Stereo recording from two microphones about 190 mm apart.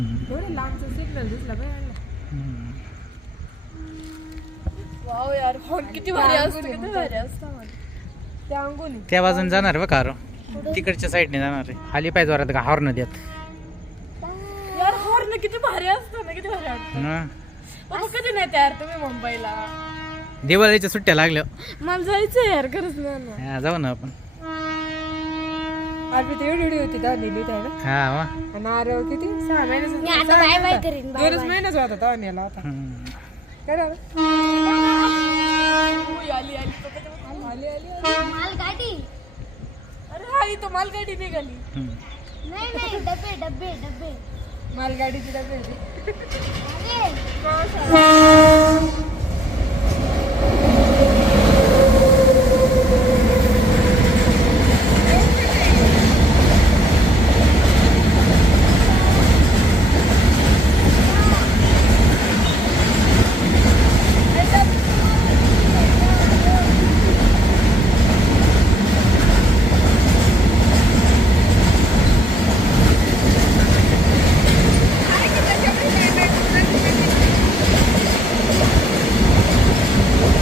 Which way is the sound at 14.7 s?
10° right (ahead or behind).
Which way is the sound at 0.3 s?
25° left (ahead or behind).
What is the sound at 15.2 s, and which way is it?
Music, 10° right (ahead or behind).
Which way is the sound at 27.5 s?
5° right (ahead or behind).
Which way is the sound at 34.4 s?
10° right (ahead or behind).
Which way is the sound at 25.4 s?
5° right (ahead or behind).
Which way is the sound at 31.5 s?
70° right (ahead or behind).